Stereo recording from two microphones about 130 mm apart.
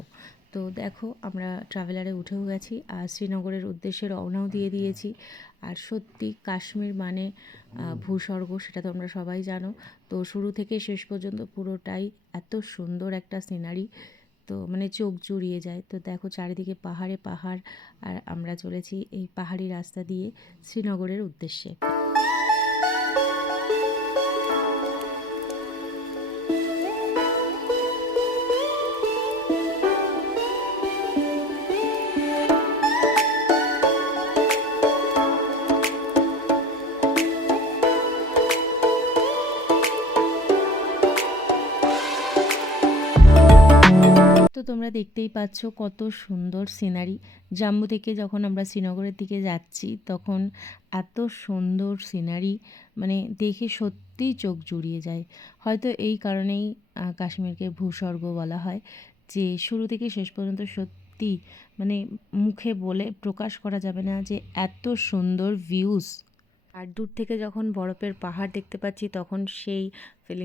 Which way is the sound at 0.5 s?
30° left (ahead or behind).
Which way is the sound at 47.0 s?
25° left (ahead or behind).